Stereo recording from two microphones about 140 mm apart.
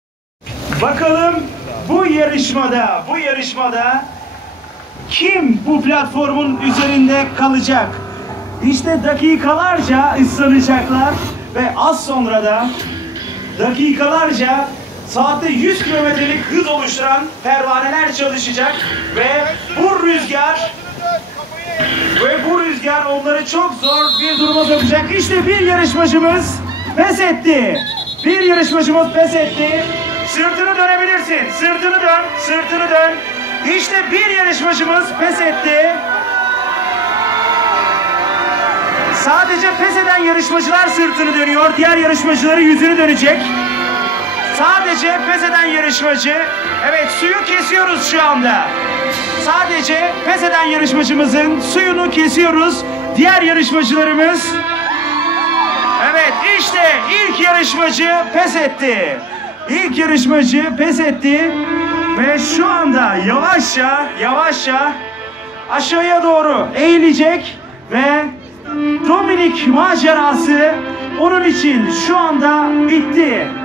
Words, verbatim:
Bakalım bu yarışmada, bu yarışmada kim bu platformun üzerinde kalacak? İşte dakikalarca ıslanacaklar ve az sonra da dakikalarca saatte yüz kilometrelik hız oluşturan pervaneler çalışacak ve bu rüzgar ve bu rüzgar onları çok zor bir duruma sokacak. İşte bir yarışmacımız pes etti. Bir yarışmacımız pes etti. Sırtını dönebilirsin. Sırtını dön, sırtını dön. İşte bir yarışmacımız pes etti. Sadece pes eden yarışmacılar sırtını dönüyor. Diğer yarışmacıları yüzünü dönecek. Sadece pes eden yarışmacı. Evet, suyu kesiyoruz şu anda. Sadece pes eden yarışmacımızın suyunu kesiyoruz. Diğer yarışmacılarımız... Evet, işte ilk yarışmacı pes etti. İlk yarışmacı pes etti. Ve şu anda yavaşça, yavaşça aşağıya doğru eğilecek. Ve Dominik macerası onun için şu anda bitti.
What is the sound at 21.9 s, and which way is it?
Speech, 40° right (ahead or behind).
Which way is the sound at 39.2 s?
25° right (ahead or behind).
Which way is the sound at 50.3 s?
5° right (ahead or behind).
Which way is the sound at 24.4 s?
20° right (ahead or behind).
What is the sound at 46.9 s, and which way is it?
A man's voice, 15° right (ahead or behind).